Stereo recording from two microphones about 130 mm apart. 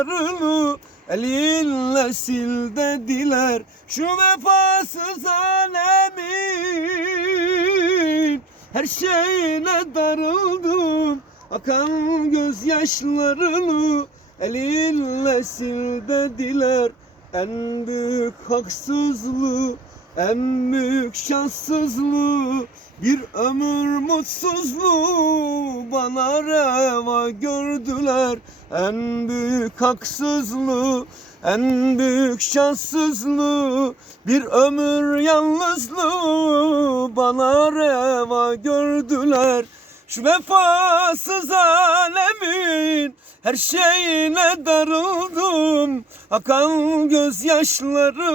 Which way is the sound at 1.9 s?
40° left (ahead or behind).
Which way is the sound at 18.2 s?
55° left (ahead or behind).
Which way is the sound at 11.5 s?
90° left.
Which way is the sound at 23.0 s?
90° left.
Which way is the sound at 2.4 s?
55° left (ahead or behind).